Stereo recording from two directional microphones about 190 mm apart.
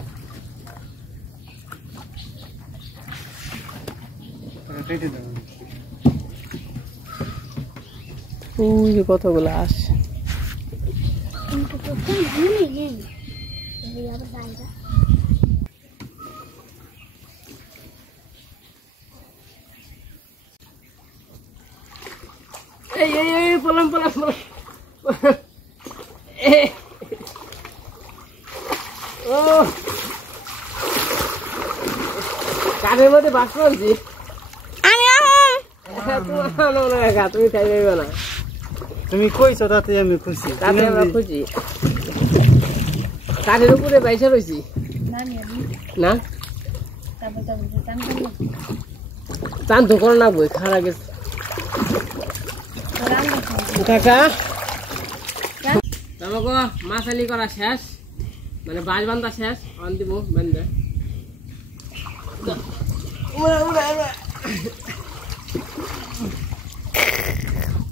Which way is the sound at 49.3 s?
20° left (ahead or behind).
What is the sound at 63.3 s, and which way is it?
Speech, 5° left (ahead or behind).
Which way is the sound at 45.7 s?
5° left (ahead or behind).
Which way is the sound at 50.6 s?
10° left (ahead or behind).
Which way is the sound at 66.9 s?
5° left (ahead or behind).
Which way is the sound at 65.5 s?
Centre (ahead or behind).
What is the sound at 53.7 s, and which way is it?
Speech, 5° right (ahead or behind).